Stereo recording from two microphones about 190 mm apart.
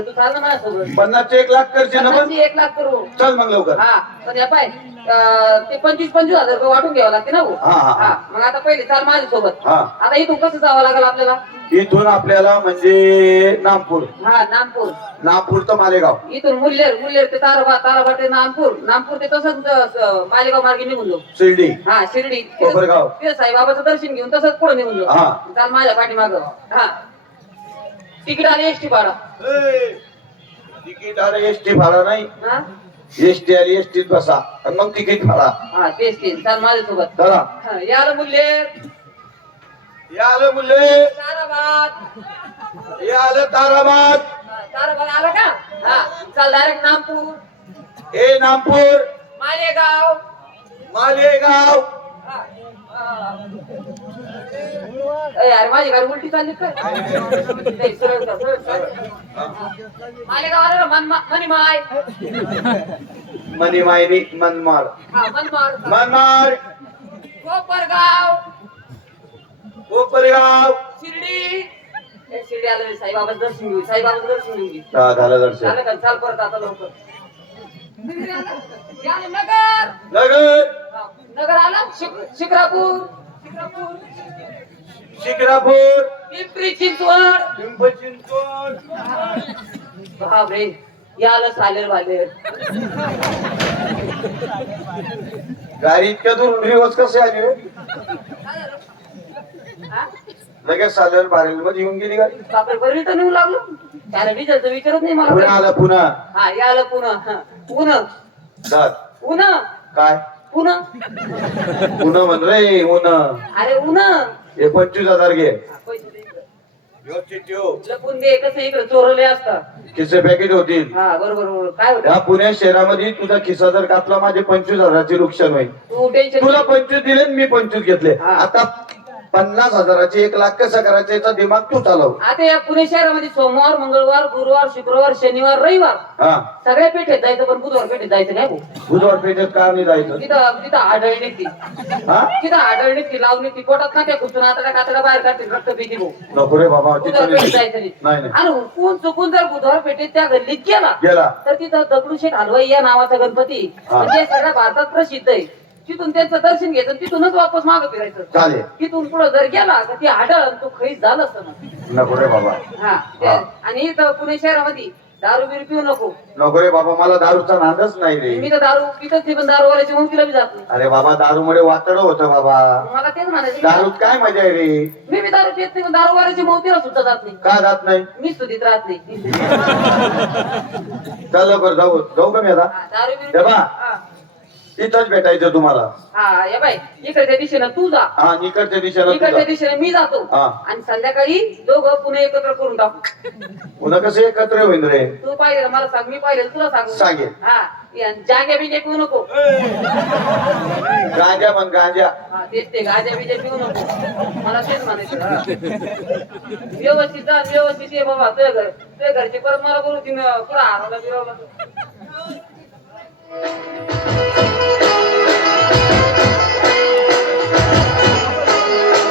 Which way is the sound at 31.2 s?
25° right (ahead or behind).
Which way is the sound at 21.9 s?
30° right (ahead or behind).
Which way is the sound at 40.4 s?
25° right (ahead or behind).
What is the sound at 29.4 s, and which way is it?
A man's voice, 15° right (ahead or behind).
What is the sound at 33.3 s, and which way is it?
A man's voice, 25° right (ahead or behind).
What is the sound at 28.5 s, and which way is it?
A man's voice, 25° right (ahead or behind).